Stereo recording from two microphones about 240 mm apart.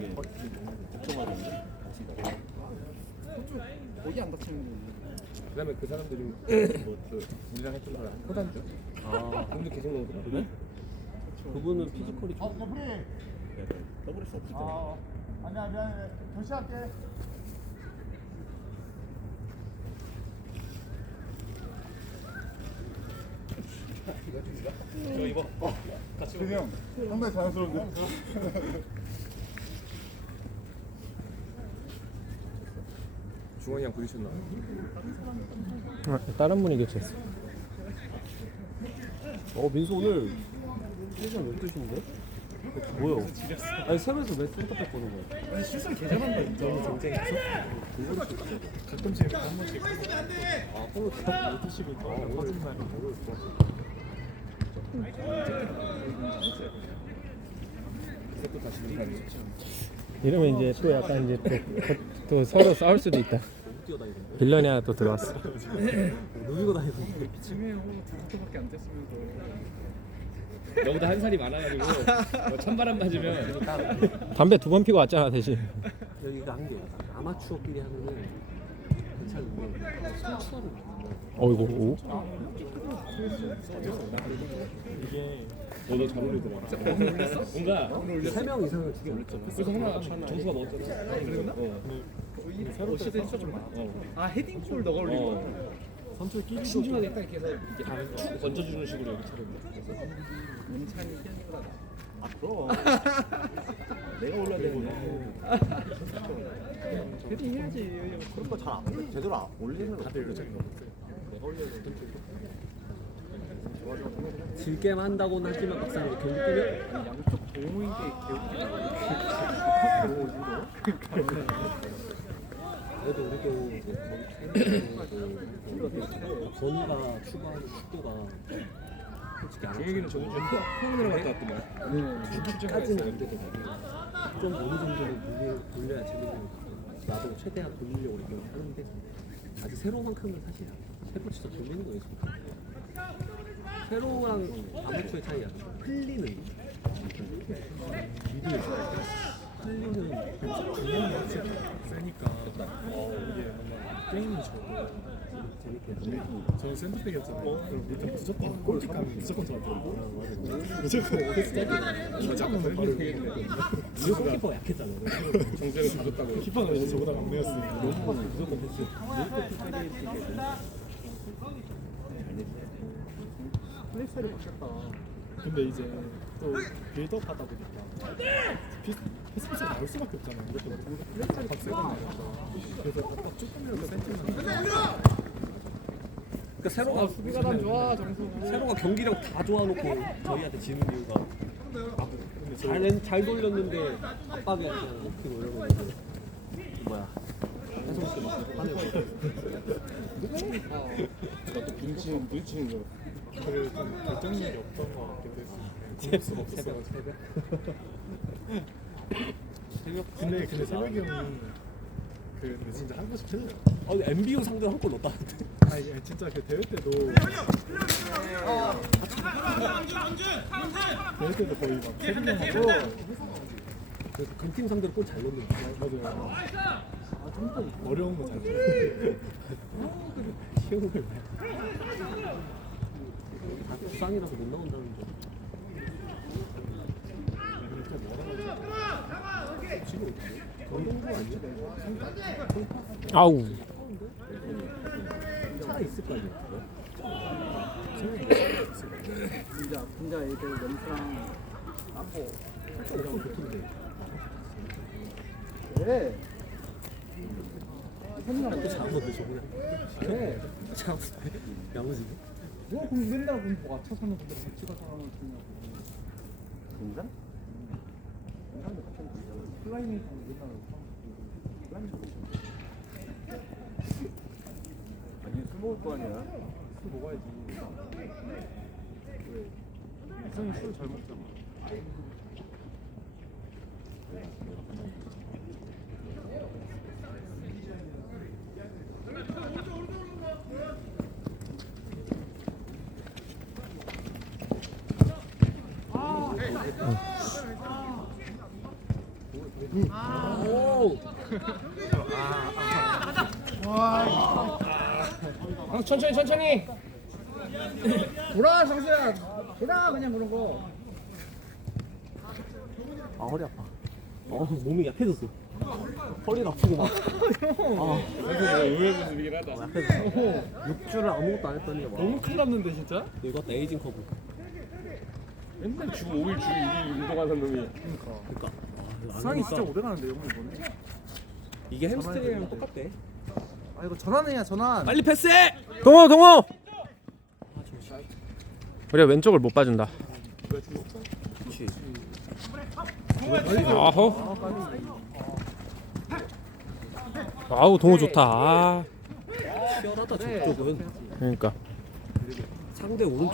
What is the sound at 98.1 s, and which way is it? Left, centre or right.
Speech, right.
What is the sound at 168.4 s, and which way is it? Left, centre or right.
Speech, left.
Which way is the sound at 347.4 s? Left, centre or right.
Left.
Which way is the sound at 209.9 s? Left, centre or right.
Left.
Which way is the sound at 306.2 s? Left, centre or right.
Right.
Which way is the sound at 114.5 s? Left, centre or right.
Left.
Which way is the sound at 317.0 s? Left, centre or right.
Right.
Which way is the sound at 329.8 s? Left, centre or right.
Centre.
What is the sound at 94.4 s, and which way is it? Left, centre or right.
A man's voice, right.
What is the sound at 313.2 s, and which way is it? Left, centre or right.
Speech, centre.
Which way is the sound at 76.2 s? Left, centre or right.
Centre.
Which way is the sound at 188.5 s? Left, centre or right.
Left.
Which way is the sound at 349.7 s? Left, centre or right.
Left.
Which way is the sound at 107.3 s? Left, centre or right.
Right.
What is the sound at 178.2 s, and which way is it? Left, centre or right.
Speech, right.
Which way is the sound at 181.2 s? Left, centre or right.
Centre.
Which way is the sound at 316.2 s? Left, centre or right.
Right.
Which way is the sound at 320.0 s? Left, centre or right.
Right.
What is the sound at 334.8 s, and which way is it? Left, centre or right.
A man's voice, left.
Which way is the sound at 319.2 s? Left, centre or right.
Right.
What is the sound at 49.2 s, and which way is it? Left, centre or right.
Speech, left.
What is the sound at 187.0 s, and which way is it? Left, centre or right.
Speech, right.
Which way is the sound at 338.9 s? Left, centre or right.
Centre.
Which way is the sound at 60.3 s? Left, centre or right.
Right.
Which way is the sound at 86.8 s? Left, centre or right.
Right.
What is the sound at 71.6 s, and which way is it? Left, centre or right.
A man's voice, right.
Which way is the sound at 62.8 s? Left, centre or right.
Right.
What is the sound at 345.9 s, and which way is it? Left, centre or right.
Clip-clop, centre.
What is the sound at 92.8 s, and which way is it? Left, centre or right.
Speech, left.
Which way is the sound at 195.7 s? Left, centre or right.
Right.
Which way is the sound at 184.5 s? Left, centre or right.
Left.